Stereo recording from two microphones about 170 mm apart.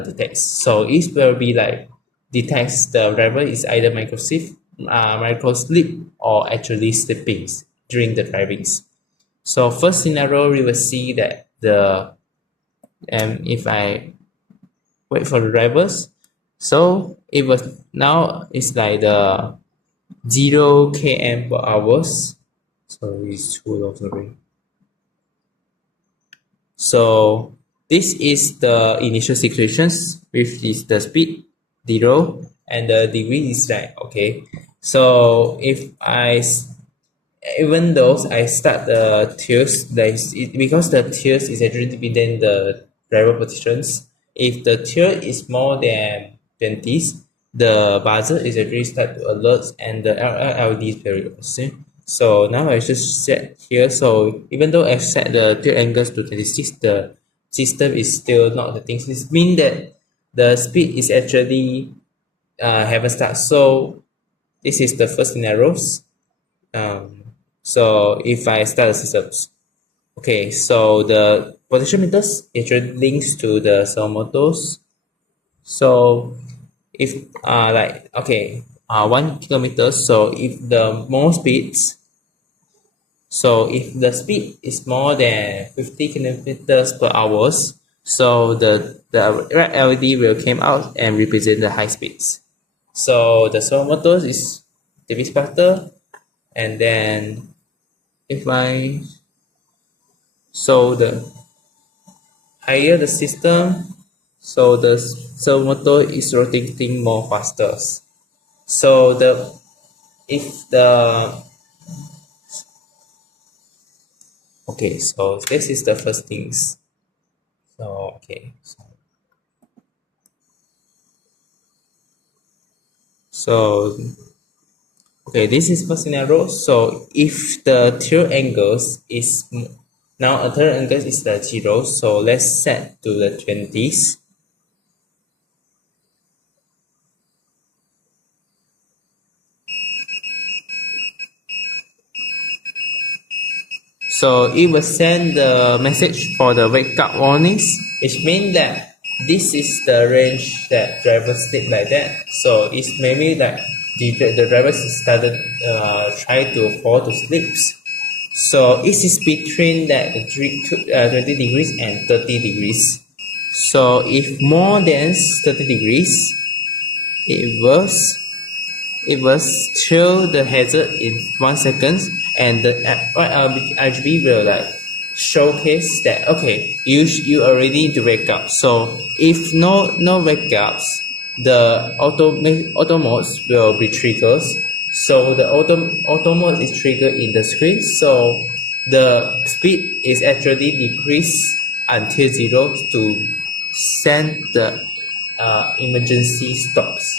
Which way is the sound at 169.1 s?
20° left (ahead or behind).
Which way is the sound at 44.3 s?
45° left (ahead or behind).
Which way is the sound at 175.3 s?
50° left (ahead or behind).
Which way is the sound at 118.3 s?
50° left (ahead or behind).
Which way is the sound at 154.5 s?
55° left (ahead or behind).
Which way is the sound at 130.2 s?
50° left (ahead or behind).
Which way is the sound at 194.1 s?
20° left (ahead or behind).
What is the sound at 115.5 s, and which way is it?
Speech, 45° left (ahead or behind).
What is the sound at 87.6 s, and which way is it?
Speech, 30° left (ahead or behind).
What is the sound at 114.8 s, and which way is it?
Speech, 30° left (ahead or behind).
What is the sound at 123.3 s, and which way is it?
Speech, 35° left (ahead or behind).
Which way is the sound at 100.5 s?
30° left (ahead or behind).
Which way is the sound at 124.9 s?
35° left (ahead or behind).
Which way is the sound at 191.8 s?
45° left (ahead or behind).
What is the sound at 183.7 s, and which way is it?
Speech, 50° left (ahead or behind).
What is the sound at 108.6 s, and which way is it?
Speech, 50° left (ahead or behind).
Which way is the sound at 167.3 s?
35° left (ahead or behind).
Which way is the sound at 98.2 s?
25° left (ahead or behind).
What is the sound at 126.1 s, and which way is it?
Speech, 40° left (ahead or behind).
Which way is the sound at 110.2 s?
50° left (ahead or behind).